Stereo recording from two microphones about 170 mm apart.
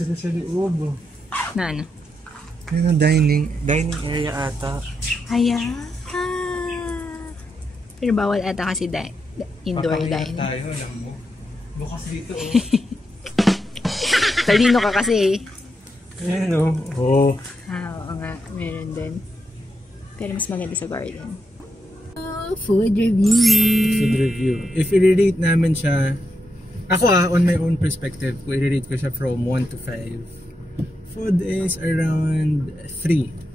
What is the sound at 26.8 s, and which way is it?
A man's voice, 70° left (ahead or behind).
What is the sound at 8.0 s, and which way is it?
A woman's voice, centre (ahead or behind).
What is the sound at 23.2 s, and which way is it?
Speech, centre (ahead or behind).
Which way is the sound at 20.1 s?
10° left (ahead or behind).